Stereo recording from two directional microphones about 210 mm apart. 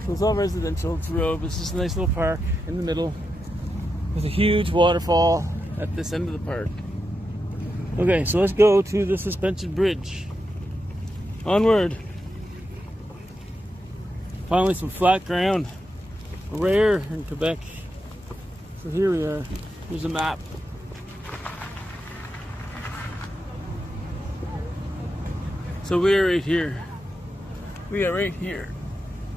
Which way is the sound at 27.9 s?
10° left (ahead or behind).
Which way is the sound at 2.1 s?
15° right (ahead or behind).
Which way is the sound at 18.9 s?
15° right (ahead or behind).